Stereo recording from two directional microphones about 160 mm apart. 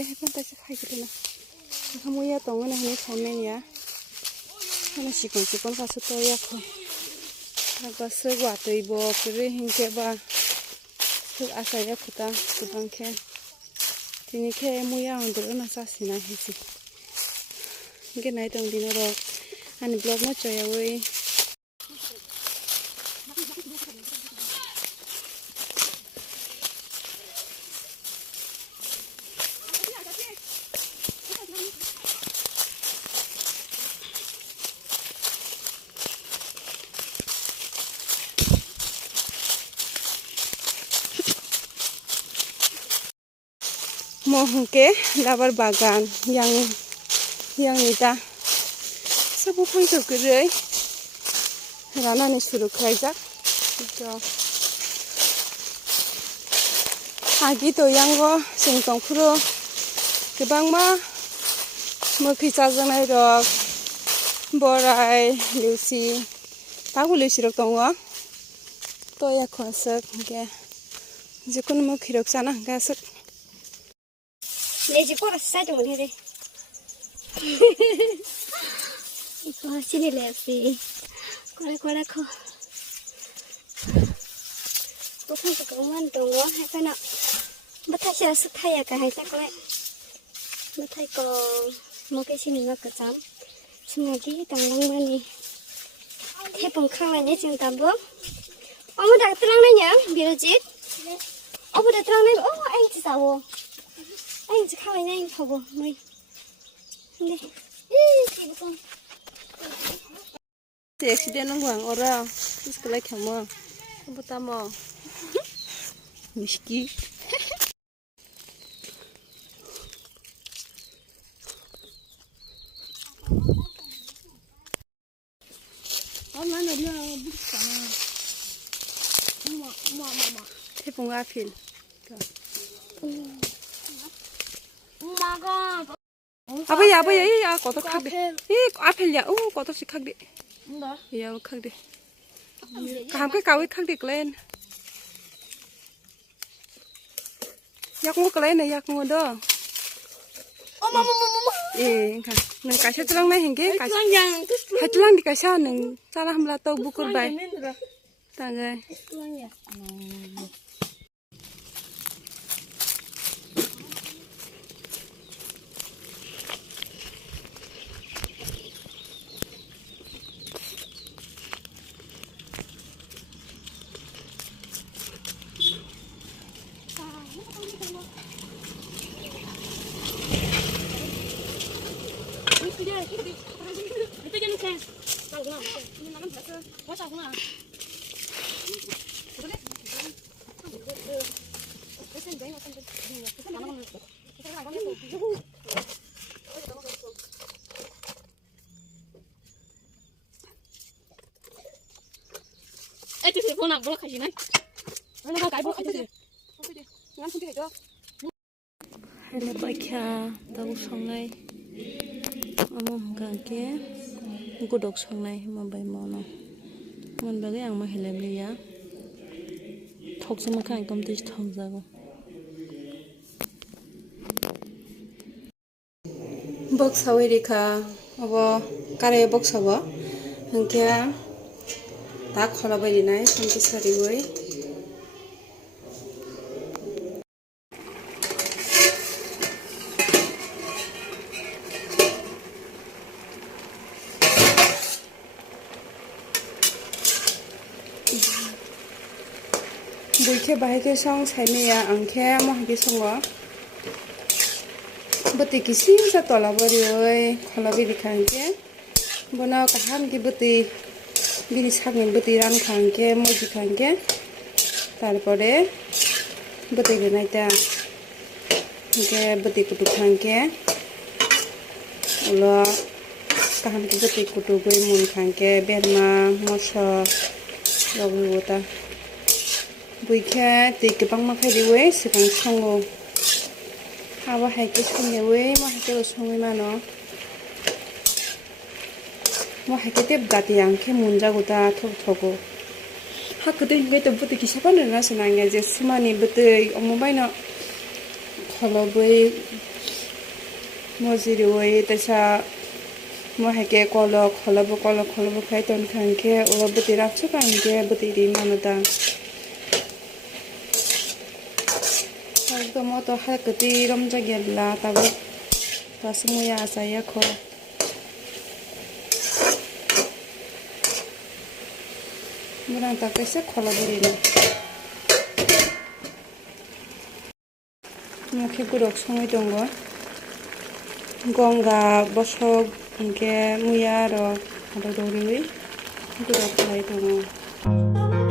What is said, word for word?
fantastic hike. Kamuya tong na ni Samenia. Ana sikon sikon ka so ya ko. Aga se wa toi bo kre hinke ba. Su asa ya kuta kubang ke. Tini ke muya ondro na sa sina hisi. Nge nai tong dinoro. Ani blog mo choya we. Mohke labar bagan yang yang nita sabu pun terkere rana ni suruh kerja itu agi to yang go singtong puro kebang ma mukisa janai rok borai lucy tahu lucy rok tongo to ya khosek ke jikun mukhirok sana gasuk Leji por saja mungkin deh. Ikut sini lesi. Kore kore ko. Bukan kegaman dong wah. Apa nak? Betul sih rasa kaya kah? Kita kore. Betul ko. Mungkin sini nak kecam. Sini lagi tanggung mani. Tepung kawanya cinta bu. Kamu dah terang nanya, Birojit? Kamu dah terang nanya. Oh, ayah tahu. Anh sẽ khao anh thầu bò mày đây thì accident nó hoàng ora cái này không mà không có tao mà miski hôm nay là bút cả mà mà mà thế phong apple apa ya apa ya ya kotor kak deh ih apel ya oh kotor sih kak deh iya kak deh kaham ke kawin kak deh kalian yak mau kalian ya yak mau dong oh mama mama eh kan neng kasih tulang nih hingga kasih tulang dikasih neng salah melatau bukur bay tangga 哎，这是我拿不了开心呢，我拿盖不开心。Hello, Baikya. Tahu sangai. Amo gake. Gudok sangai. Mabai mono. Man bagai ang mahelem liya. Thok sama kai kam tis thok jago. Box hawi rika. Abo kare box habo. Hangkya. Tak khola bai dinai. Samti sari goi. Buike bahike song saine ya angke mohike songo bati kisi sa tola bari oi khola biri khangke bona kaham ki bati biri sagin bati ran khangke moji khangke tarpore bati genaita angke bati kutu khangke ulo kaham ki bati kutu goi mun khangke berma moso logu ota buike tik bang ma khai diwe sikang songo aba haike songewe ma haike songi mano ma haike te gati angke munja guta thok thogo hakde ngai to buti kisapan na sananga je simani buti omobai na kholoboi mojiri oi tasa ma haike kolo kholobo kolo kholobo khai ton khangke ola buti rakchu kangke buti ri manata Tomo to hakati romja gella tago tasmuya saya kho murang ta kaise khola burina mukhe gurok songoi dongo gonga bosok inke muya ro ado doriwi gurok khlai dongo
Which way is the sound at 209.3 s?
10° right (ahead or behind).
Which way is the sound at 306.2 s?
10° left (ahead or behind).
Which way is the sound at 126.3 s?
10° left (ahead or behind).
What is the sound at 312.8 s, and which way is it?
Speech, 15° left (ahead or behind).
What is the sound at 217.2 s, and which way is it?
A woman's voice, 5° right (ahead or behind).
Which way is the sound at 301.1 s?
15° left (ahead or behind).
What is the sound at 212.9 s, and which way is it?
A woman's voice, 10° right (ahead or behind).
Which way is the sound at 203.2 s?
20° right (ahead or behind).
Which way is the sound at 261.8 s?
15° left (ahead or behind).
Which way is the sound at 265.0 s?
15° left (ahead or behind).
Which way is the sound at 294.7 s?
15° left (ahead or behind).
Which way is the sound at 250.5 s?
10° left (ahead or behind).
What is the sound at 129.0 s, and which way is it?
Crumpling, 20° left (ahead or behind).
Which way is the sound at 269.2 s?
20° left (ahead or behind).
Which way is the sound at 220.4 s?
10° right (ahead or behind).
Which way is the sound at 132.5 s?
15° left (ahead or behind).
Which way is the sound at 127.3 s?
15° right (ahead or behind).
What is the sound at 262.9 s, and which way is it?
Speech, 20° left (ahead or behind).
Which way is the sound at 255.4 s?
20° left (ahead or behind).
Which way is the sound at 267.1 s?
15° left (ahead or behind).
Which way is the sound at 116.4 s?
25° left (ahead or behind).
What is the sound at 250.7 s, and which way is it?
Speech, 20° left (ahead or behind).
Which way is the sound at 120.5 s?
Centre (ahead or behind).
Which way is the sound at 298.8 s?
25° left (ahead or behind).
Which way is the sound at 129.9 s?
Centre (ahead or behind).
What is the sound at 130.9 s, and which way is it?
Speech, 10° right (ahead or behind).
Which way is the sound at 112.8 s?
20° left (ahead or behind).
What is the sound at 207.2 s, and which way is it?
A woman's voice, centre (ahead or behind).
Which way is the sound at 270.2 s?
15° left (ahead or behind).